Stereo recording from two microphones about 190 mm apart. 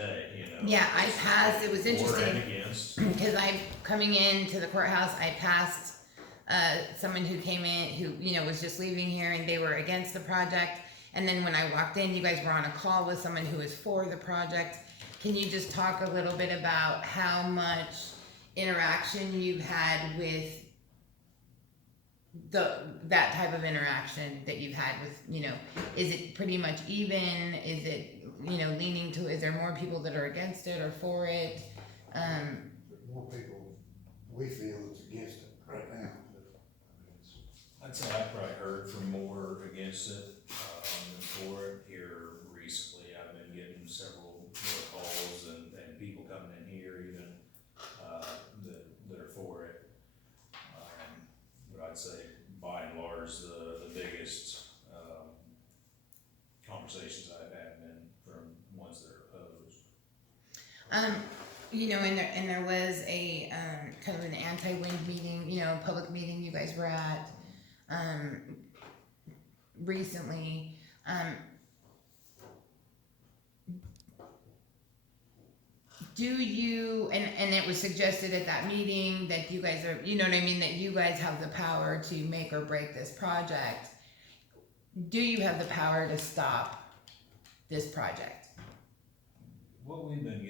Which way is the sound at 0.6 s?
70° right (ahead or behind).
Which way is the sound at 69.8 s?
90° right.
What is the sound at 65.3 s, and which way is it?
Speech, 80° right.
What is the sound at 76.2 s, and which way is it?
A woman's voice, 80° right.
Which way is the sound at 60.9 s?
70° right (ahead or behind).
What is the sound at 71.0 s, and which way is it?
Speech, 75° right (ahead or behind).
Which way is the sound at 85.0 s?
80° right.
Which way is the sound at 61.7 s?
60° right (ahead or behind).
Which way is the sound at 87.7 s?
85° right.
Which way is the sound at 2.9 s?
65° right (ahead or behind).